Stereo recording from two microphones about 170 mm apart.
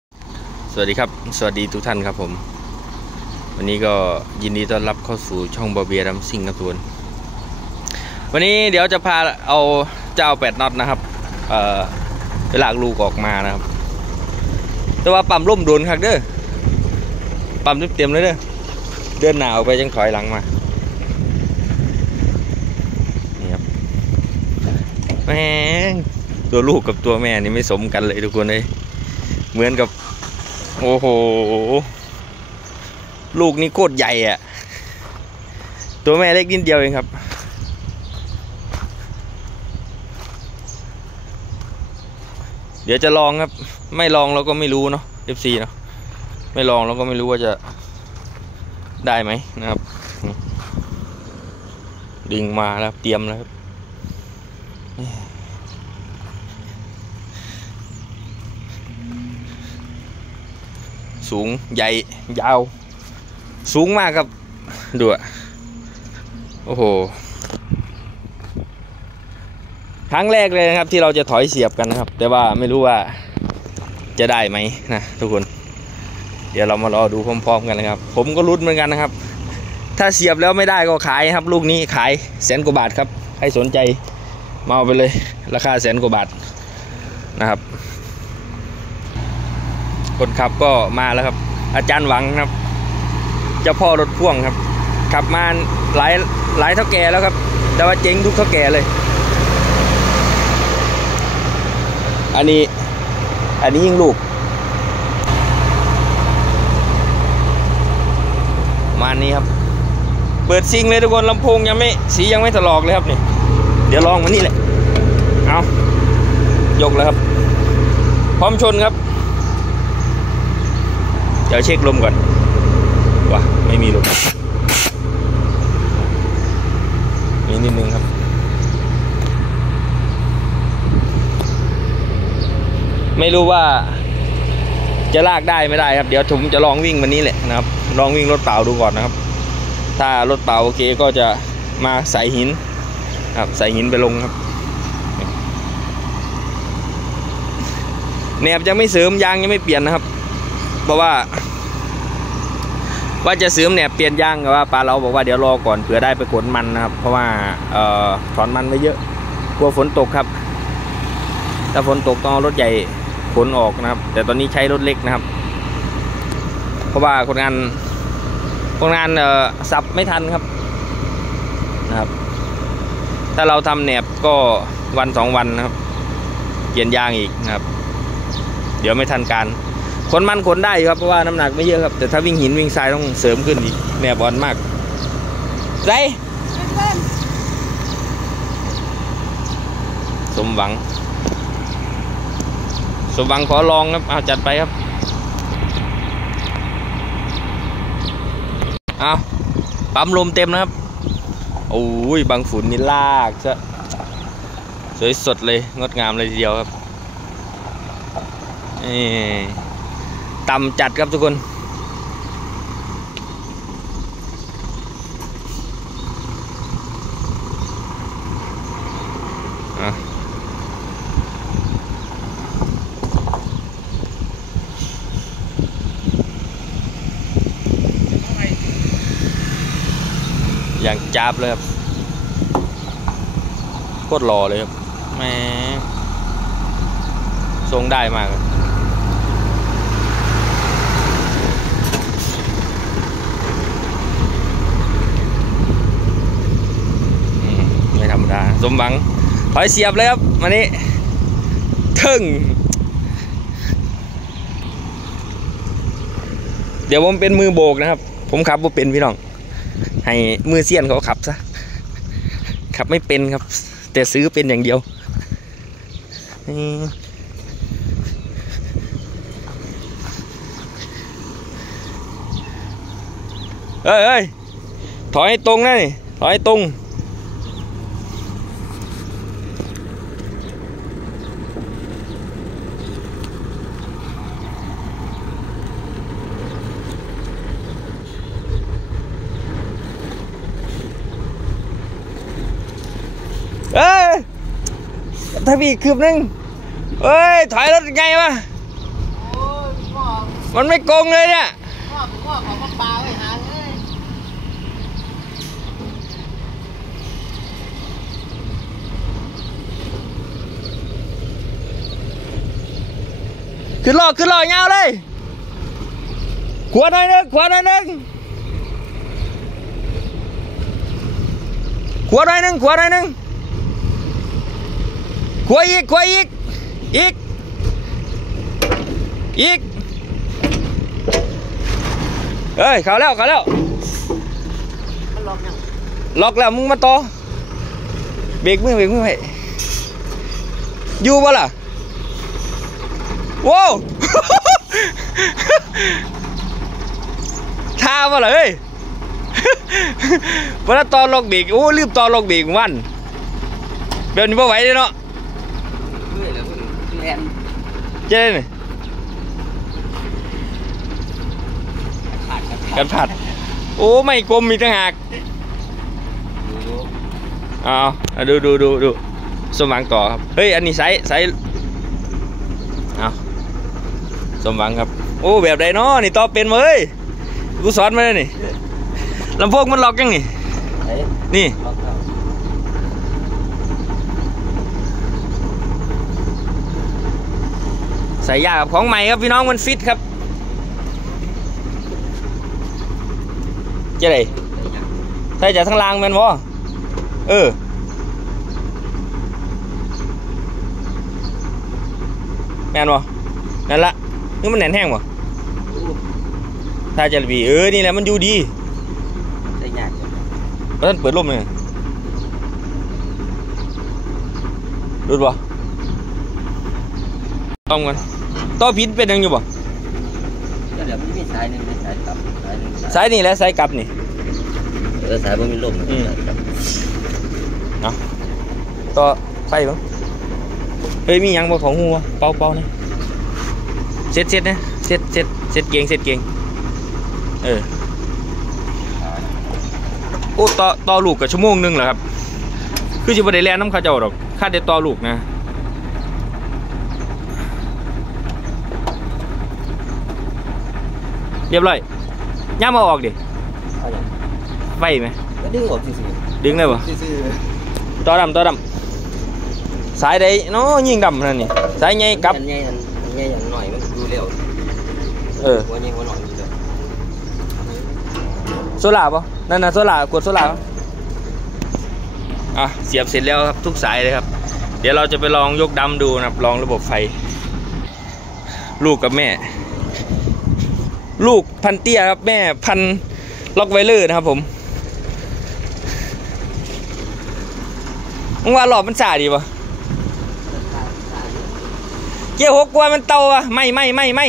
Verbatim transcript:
สวัสดีครับสวัสดีทุกท่านครับผมวันนี้ก็ยินดีต้อนรับเข้าสู่ช่องบาเบียรัมซิ่งครับทุกคนวันนี้เดี๋ยวจะพาเอาเจ้าแปดน็อตนะครับเอ่อไปลากลูกออกมานะครับแต่ว่าปั๊มล่มโดนครับเด้อปั๊มเต็มเลยเด้อเดินหนาวไปจังถอยหลังมานี่ครับแม่งตัวลูกกับตัวแม่นี่ไม่สมกันเลยทุกคนเลยเหมือนกับโอ้โหลูกนี่โคตรใหญ่อะตัวแม่เล็กนิดเดียวเองครับเดี๋ยวจะลองครับไม่ลองเราก็ไม่รู้เนาะ เอฟ ซี เนาะไม่ลองเราก็ไม่รู้ว่าจะได้ไหมนะครับดึงมาแล้วเตรียมแล้วครับสูงใหญ่ยาวสูงมากครับดูอ่ะโอ้โหครั้งแรกเลยนะครับที่เราจะถอยเสียบกันนะครับแต่ว่าไม่รู้ว่าจะได้ไหมนะทุกคนเดี๋ยวเรามารอดูพร้อมๆกันนะครับผมก็ลุ้นเหมือนกันนะครับถ้าเสียบแล้วไม่ได้ก็ขายครับลูกนี้ขายแสนกว่าบาทครับใครสนใจมาเอาไปเลยราคาแสนกว่าบาทนะครับคนขับก็มาแล้วครับอาจารย์หวังครับเจ้าพ่อรถพ่วงครับขับมาหลายหลายเท่าแก่แล้วครับแต่ว่าเจ๊งทุกเท่าแก่เลยอันนี้อันนี้ยิงลูกมานี้ครับเปิดซิงเลยทุกคนลำโพงยังไม่สียังไม่ถลอกเลยครับนี่เดี๋ยวลองมานี่แหละเอายกแล้วครับพร้อมชนครับเดี๋ยวเช็คลมก่อนว้าไม่มีลมมีนิดนึงครับไม่รู้ว่าจะลากได้ไม่ได้ครับเดี๋ยวผมจะลองวิ่งวันนี้แหละนะครับลองวิ่งรถเปล่าดูก่อนนะครับถ้ารถเปล่าโอเคก็จะมาใส่หินครับใส่หินไปลงครับแหนบยังไม่เสริมยางยังไม่เปลี่ยนนะครับเพราะว่าว่าจะเสริมแหนบเปลี่ยนยางแต่ว่าปลาเราบอกว่าเดี๋ยวรอก่อนเผื่อได้ไปขนมันนะครับเพราะว่าเอ่อถอนมันไว้เยอะกลัวฝนตกครับถ้าฝนตกต้องเอารถใหญ่ขนออกนะครับแต่ตอนนี้ใช้รถเล็กนะครับเพราะว่าคนงานคนงานเอ่อสับไม่ทันครับนะครับถ้าเราทำแหนบก็วันสองวันนะครับเปลี่ยนยางอีกนะครับเดี๋ยวไม่ทันการขนมันขนได้ครับเพราะว่าน้ำหนักไม่เยอะครับแต่ถ้าวิ่งหินวิ่งทรายต้องเสริมขึ้นอีกแหนบอ่อนมากไรสมหวังสมหวังขอลองครับเอาจัดไปครับเอาปั๊มลมเต็มนะครับโอ้ยบางฝุ่นนี่ลากซะสวยสดเลยงดงามเลยทีเดียวครับนี่ต่ำจัดครับทุกคนอย่างจับเลยครับโคตรหล่อเลยครับแหมทรงได้มากไม่ธรรมดาสมหวังถอยเสียบเลยครับมานี้ทึ่งเดี๋ยวผมเป็นมือโบกนะครับผมขับว่าเป็นพี่น้องให้มือเสี้ยนเขาขับซะขับไม่เป็นครับแต่ซื้อเป็นอย่างเดียว Iniเอ้ยเอ้ยถอยให้ตรงนะนี่ถอยให้ตรงเอ้ยถ้าพี่คืบนึงเอ้ยถอยรถไงวะมันไม่โกงเลยเนี่ยขึ้นล้อขึ้นล้อเงาเลยขวาหน่อยนึงขวาหน่อยนึงขวาหน่อยนึงขวาหน่อยนึงขวาอีกขวาอีกอีกอีกเฮ้ยเข้าแล้วเข้าแล้วล็อกยังล็อกแล้วมึงมาต่อเบรกมือเบรกมือให้อยู่บ่ล่ะว้าวท่าบ่ล่ะเฮ้ยเวลาตอนล็อกเบรกโอ้ลืมตอนล็อกเบรกวันเดี๋ยวนี้บ่ไหวเลยเนาะเจ๊นี่กันผัดโอ้ไม่กลมมีต่างหากอ๋อดูดูดูดูสมหวังต่อครับเฮ้ยอันนี้ไซส์ไซส์เอาสมหวังครับโอ้แบบใดเนาะนี่ต่อเป็นมาเฮ้ยกูสอนมาเลยนี่ลำโพงมันล็อกยังนี่นี่ใส่ยากับของใหม่ครับพี่น้องมันฟิตครับจะไหนใส่จากทั้งรางมันบ่เออแม่นบ่นั่นละนี่มันแหนนแห้งบ่ถ้าจะบีเออนี่แหละมันอยู่ดีใส่ยากแล้วท่านเปิดลมเลยดูบ่ต้องกันต่อพิษเป็นยังอยู่บ่เดี๋ยวมันมีสายนึงสายกลับสายนึงสายนี่แหละสายกลับนี่เออสายมันมีลมเอาต่อไฟบ้างเฮ้ยมียังบ่ของหัวเป่าเป่าเนี่ยเซ็ตเซ็ตนะเซ็ตเซ็ตเซ็ตเก่งเซ็ตเก่งเออโอ้ต่อต่อลูกกับชั่วโมงนึงเหรอครับคือจะไม่ได้แล่นน้ำข้าเจ้าหรอกข้าได้ต่อลูกนะเรียบร้อยย่ามาออกดิไฟไหมดึงออกสิดึงได้ปะต่อดำต่อดำสายใดเนาะยิงดำนั่นนี่สายใหญ่กับใหญ่ใหญ่หน่อยมันดูเร็วเออว่าใหญ่กว่าหน่อยดูเร็วโซล่าปะนั่นน่ะโซล่ากดโซล่าอ่ะเสียบเสร็จแล้วครับทุกสายเลยครับเดี๋ยวเราจะไปลองยกดำดูนะครับลองระบบไฟลูกกับแม่ลูกพันเตี้ยครับแม่พันล็อกไวเลอร์นะครับผมมึงว่าหลอบมันสาดีปะเกี่ยวหกกว่ามันเตาอะไม่ไม่ไม่ไม่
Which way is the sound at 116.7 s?
15° left (ahead or behind).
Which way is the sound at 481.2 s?
25° left (ahead or behind).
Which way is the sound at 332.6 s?
15° left (ahead or behind).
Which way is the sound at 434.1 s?
10° left (ahead or behind).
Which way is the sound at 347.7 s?
10° left (ahead or behind).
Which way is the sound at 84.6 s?
50° right (ahead or behind).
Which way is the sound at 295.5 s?
15° right (ahead or behind).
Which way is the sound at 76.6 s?
15° left (ahead or behind).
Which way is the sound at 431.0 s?
10° left (ahead or behind).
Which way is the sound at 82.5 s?
20° right (ahead or behind).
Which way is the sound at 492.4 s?
15° left (ahead or behind).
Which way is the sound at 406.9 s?
10° left (ahead or behind).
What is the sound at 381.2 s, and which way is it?
Speech, centre (ahead or behind).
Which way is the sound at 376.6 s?
5° left (ahead or behind).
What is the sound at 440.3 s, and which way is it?
Speech, 15° left (ahead or behind).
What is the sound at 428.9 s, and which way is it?
Speech, 20° left (ahead or behind).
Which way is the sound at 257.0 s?
20° right (ahead or behind).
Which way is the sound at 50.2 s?
20° left (ahead or behind).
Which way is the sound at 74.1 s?
5° left (ahead or behind).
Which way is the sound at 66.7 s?
5° left (ahead or behind).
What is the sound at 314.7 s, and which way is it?
A man's voice, 25° left (ahead or behind).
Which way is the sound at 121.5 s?
Centre (ahead or behind).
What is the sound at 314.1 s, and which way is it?
A man's voice, 5° left (ahead or behind).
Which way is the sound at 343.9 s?
15° left (ahead or behind).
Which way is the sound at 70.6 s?
10° left (ahead or behind).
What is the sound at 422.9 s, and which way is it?
Speech, 10° left (ahead or behind).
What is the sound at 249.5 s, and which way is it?
Speech, 10° left (ahead or behind).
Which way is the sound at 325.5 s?
25° left (ahead or behind).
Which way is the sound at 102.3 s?
35° left (ahead or behind).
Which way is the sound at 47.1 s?
10° left (ahead or behind).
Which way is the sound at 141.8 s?
30° left (ahead or behind).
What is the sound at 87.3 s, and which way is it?
Speech, 10° left (ahead or behind).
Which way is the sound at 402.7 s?
10° left (ahead or behind).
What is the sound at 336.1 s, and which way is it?
Speech, 20° left (ahead or behind).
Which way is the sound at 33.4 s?
10° left (ahead or behind).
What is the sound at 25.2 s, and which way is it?
Vehicle, 5° left (ahead or behind).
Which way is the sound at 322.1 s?
10° left (ahead or behind).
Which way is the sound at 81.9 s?
5° right (ahead or behind).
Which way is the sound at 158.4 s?
20° left (ahead or behind).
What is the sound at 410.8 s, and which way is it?
Speech, 20° left (ahead or behind).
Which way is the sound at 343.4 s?
10° left (ahead or behind).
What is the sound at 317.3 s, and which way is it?
A man's voice, 45° left (ahead or behind).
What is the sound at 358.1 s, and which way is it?
Speech, 15° left (ahead or behind).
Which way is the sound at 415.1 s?
25° left (ahead or behind).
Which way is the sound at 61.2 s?
5° left (ahead or behind).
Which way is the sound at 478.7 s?
10° left (ahead or behind).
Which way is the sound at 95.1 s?
15° left (ahead or behind).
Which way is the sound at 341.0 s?
10° left (ahead or behind).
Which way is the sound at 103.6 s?
20° left (ahead or behind).